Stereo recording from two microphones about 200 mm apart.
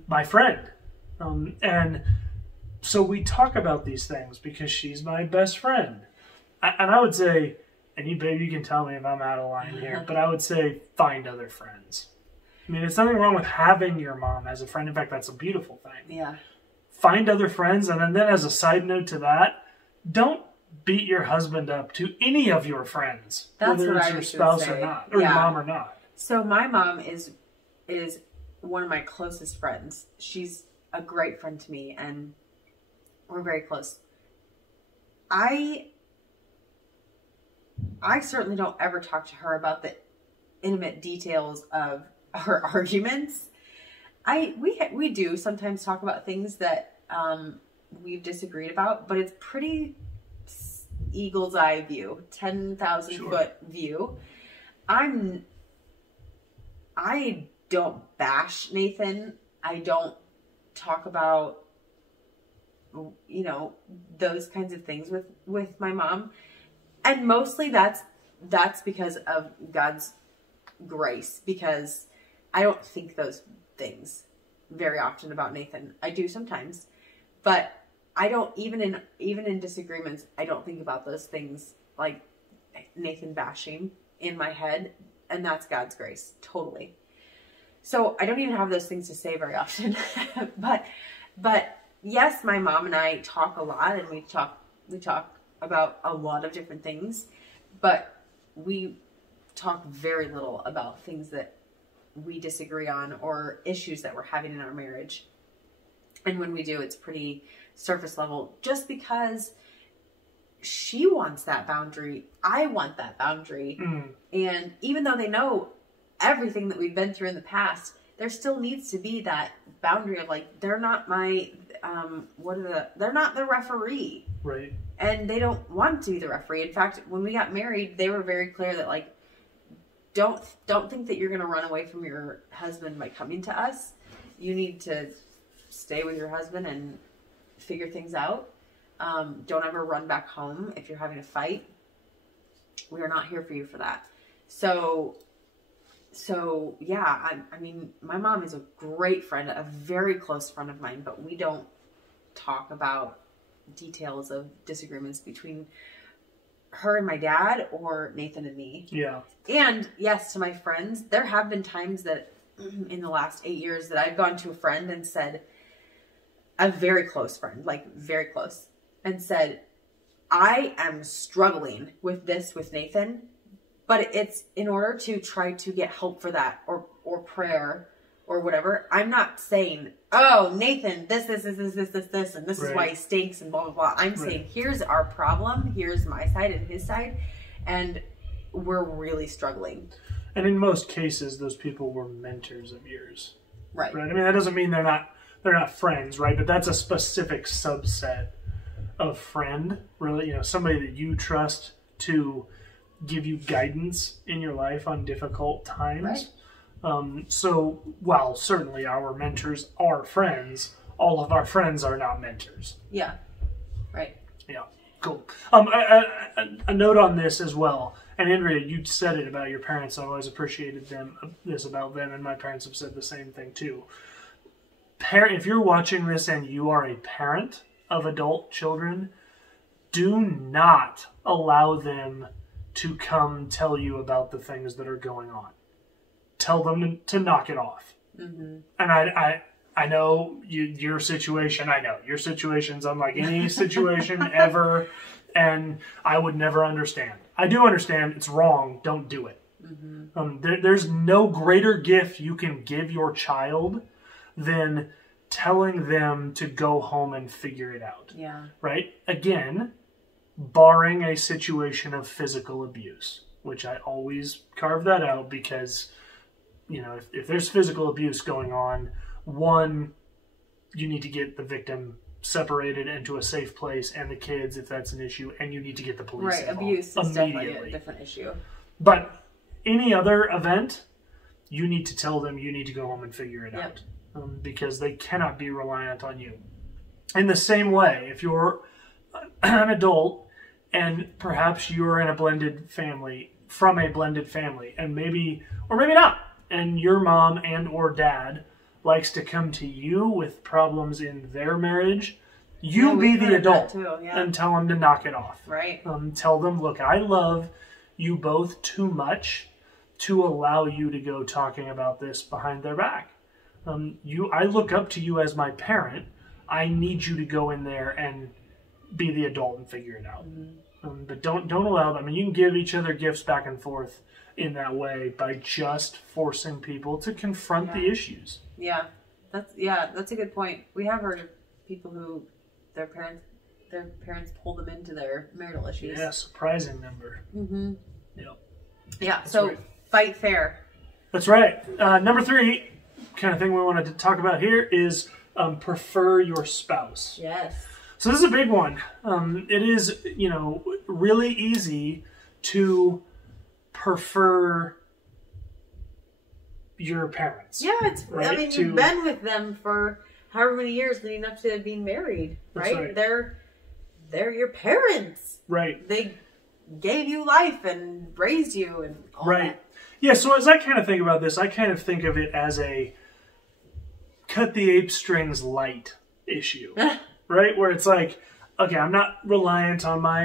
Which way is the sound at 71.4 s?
15° right (ahead or behind).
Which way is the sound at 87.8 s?
15° right (ahead or behind).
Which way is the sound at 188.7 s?
15° right (ahead or behind).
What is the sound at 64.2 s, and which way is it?
Speech, 15° right (ahead or behind).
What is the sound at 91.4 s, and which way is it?
A woman's voice, 15° right (ahead or behind).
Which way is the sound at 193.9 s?
5° left (ahead or behind).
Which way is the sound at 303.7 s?
15° right (ahead or behind).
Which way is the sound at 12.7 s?
10° left (ahead or behind).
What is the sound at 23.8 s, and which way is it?
A woman's voice, 10° right (ahead or behind).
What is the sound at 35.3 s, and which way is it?
A woman's voice, 15° right (ahead or behind).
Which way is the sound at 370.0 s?
10° left (ahead or behind).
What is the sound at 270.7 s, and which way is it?
Speech, 5° left (ahead or behind).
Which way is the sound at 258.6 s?
10° left (ahead or behind).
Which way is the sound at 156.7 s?
15° right (ahead or behind).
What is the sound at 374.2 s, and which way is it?
Speech, 10° left (ahead or behind).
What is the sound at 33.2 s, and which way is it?
A woman's voice, 15° right (ahead or behind).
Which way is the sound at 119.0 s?
15° right (ahead or behind).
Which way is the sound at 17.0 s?
10° left (ahead or behind).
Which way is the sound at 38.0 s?
15° right (ahead or behind).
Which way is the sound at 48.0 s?
10° right (ahead or behind).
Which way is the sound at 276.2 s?
10° right (ahead or behind).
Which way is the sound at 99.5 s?
15° right (ahead or behind).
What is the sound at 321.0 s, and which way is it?
Speech, 5° left (ahead or behind).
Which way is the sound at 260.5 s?
5° left (ahead or behind).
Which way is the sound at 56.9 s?
15° right (ahead or behind).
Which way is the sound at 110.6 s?
15° right (ahead or behind).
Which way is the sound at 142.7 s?
15° right (ahead or behind).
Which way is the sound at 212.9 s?
10° right (ahead or behind).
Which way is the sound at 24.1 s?
5° left (ahead or behind).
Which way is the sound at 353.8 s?
10° left (ahead or behind).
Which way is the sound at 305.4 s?
10° right (ahead or behind).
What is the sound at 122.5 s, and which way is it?
Speech, 15° right (ahead or behind).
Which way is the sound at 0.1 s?
5° left (ahead or behind).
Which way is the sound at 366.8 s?
15° right (ahead or behind).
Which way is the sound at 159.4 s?
15° right (ahead or behind).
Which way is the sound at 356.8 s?
5° left (ahead or behind).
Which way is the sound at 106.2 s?
15° right (ahead or behind).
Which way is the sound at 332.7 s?
10° right (ahead or behind).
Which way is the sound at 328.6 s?
10° right (ahead or behind).